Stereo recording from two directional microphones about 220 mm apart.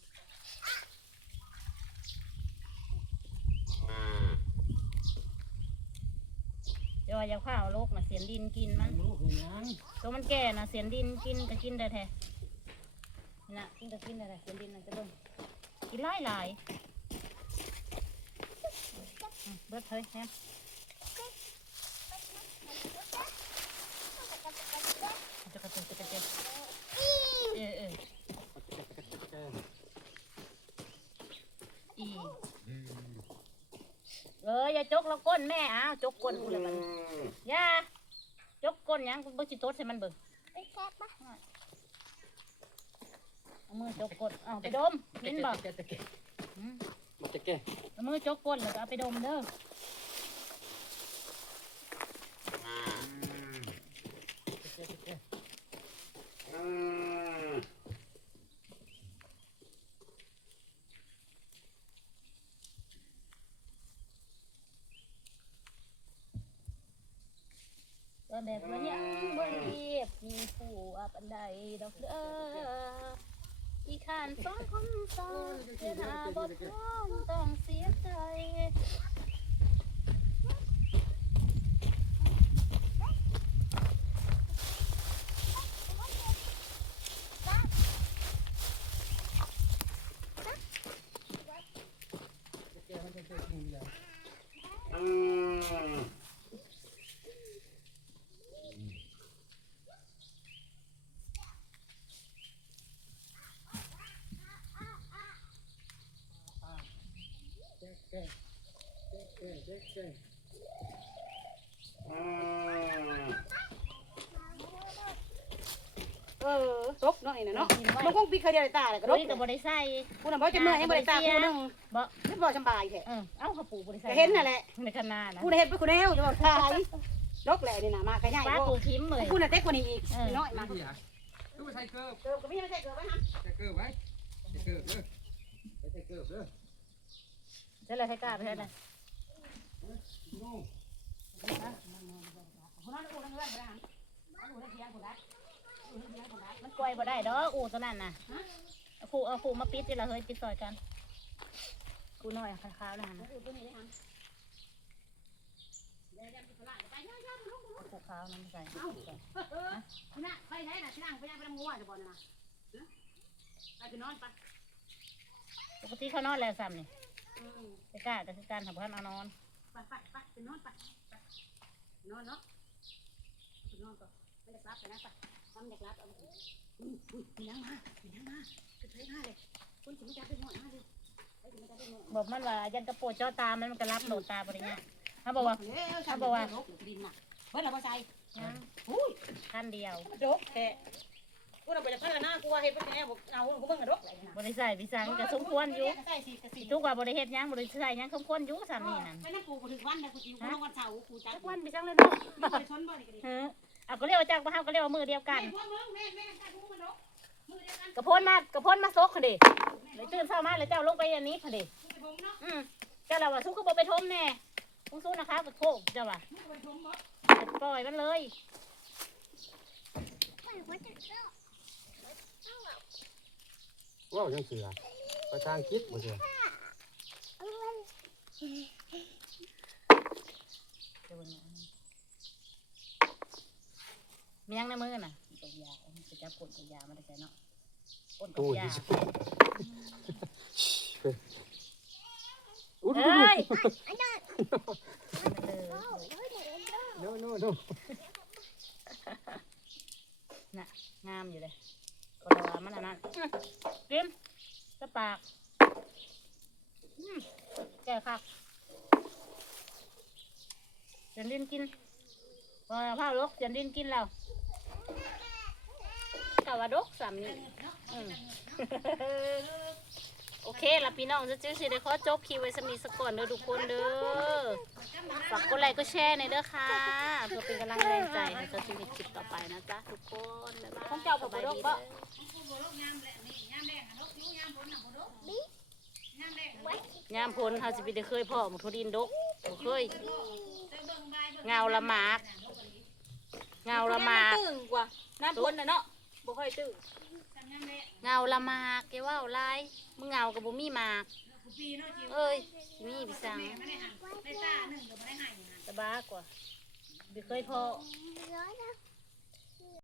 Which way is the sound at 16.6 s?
30° left (ahead or behind).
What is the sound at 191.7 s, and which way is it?
Speech, 50° left (ahead or behind).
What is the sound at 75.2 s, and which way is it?
Speech, 10° left (ahead or behind).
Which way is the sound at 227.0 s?
Centre (ahead or behind).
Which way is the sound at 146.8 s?
5° left (ahead or behind).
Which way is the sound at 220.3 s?
40° left (ahead or behind).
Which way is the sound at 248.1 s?
5° left (ahead or behind).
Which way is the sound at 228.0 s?
25° right (ahead or behind).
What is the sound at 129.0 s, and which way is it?
Speech, 5° left (ahead or behind).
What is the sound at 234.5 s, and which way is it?
Speech, 5° left (ahead or behind).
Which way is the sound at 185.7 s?
15° left (ahead or behind).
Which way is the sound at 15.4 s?
20° left (ahead or behind).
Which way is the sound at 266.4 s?
Centre (ahead or behind).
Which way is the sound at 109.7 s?
20° left (ahead or behind).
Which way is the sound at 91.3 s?
20° left (ahead or behind).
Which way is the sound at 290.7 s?
40° right (ahead or behind).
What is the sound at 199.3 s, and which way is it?
Speech, 25° left (ahead or behind).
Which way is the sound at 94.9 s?
50° left (ahead or behind).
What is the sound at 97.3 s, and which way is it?
Bird, 20° left (ahead or behind).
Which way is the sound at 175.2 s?
45° right (ahead or behind).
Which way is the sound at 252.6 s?
5° left (ahead or behind).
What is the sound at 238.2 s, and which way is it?
Speech, 10° left (ahead or behind).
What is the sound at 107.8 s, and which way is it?
Cricket, 20° left (ahead or behind).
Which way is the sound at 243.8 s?
40° right (ahead or behind).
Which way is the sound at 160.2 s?
10° left (ahead or behind).